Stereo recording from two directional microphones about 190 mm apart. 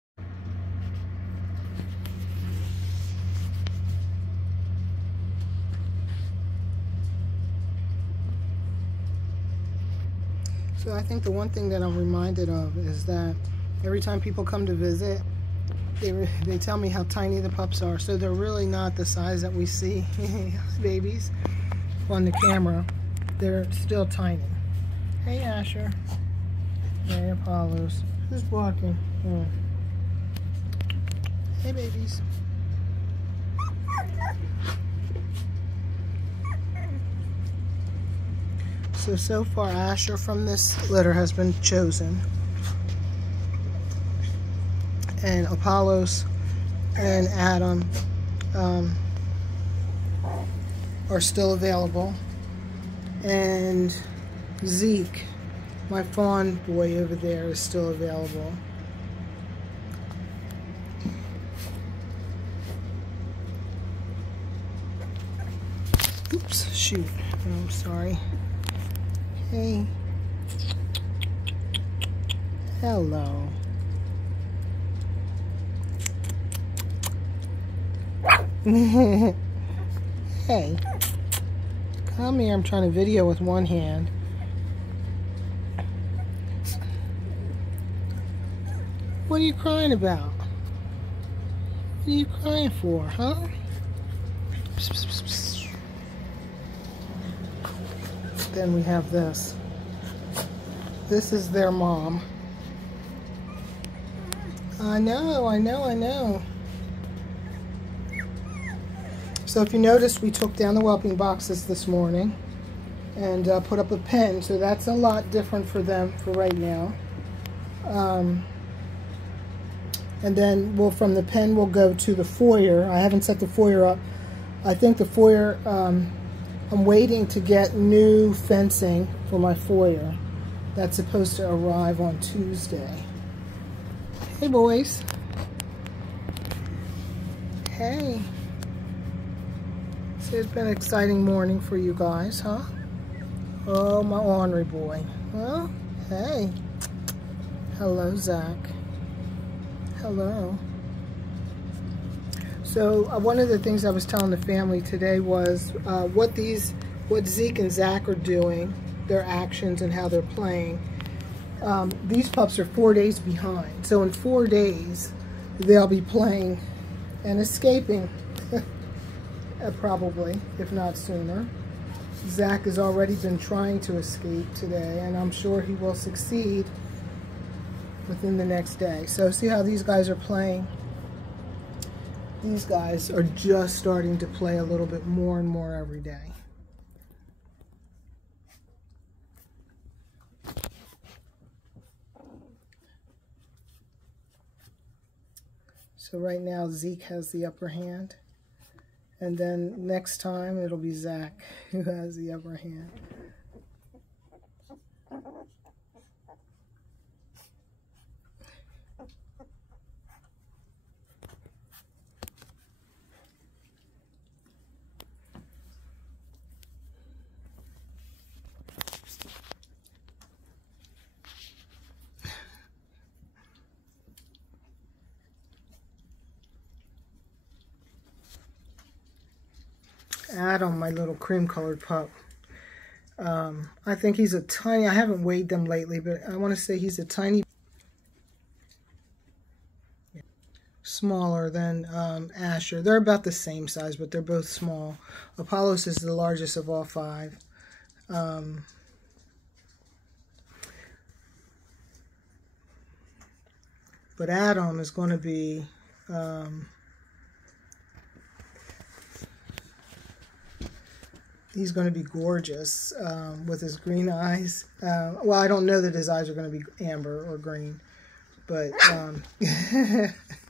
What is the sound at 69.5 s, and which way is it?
Speech, 50° left (ahead or behind).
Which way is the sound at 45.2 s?
Centre (ahead or behind).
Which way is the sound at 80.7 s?
5° left (ahead or behind).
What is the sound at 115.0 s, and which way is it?
Speech, 15° right (ahead or behind).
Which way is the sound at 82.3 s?
Centre (ahead or behind).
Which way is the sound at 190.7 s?
55° left (ahead or behind).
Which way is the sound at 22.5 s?
5° right (ahead or behind).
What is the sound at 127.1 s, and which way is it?
Speech, 20° right (ahead or behind).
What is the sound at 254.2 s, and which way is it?
Speech, centre (ahead or behind).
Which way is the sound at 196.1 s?
10° right (ahead or behind).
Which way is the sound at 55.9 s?
5° right (ahead or behind).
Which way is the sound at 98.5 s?
5° left (ahead or behind).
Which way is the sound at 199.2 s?
15° right (ahead or behind).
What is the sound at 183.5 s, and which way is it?
Speech, 5° right (ahead or behind).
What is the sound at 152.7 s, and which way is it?
Speech, 10° right (ahead or behind).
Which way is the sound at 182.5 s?
25° right (ahead or behind).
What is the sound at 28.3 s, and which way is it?
Speech, 25° left (ahead or behind).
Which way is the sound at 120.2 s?
25° right (ahead or behind).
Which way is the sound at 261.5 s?
5° left (ahead or behind).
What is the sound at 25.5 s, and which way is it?
Speech, centre (ahead or behind).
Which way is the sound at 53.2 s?
10° right (ahead or behind).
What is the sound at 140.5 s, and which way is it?
Speech, 5° right (ahead or behind).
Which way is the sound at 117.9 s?
20° right (ahead or behind).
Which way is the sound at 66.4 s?
Centre (ahead or behind).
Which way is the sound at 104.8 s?
Centre (ahead or behind).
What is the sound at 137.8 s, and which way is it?
Speech, 5° right (ahead or behind).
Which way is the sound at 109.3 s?
Centre (ahead or behind).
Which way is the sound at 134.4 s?
10° right (ahead or behind).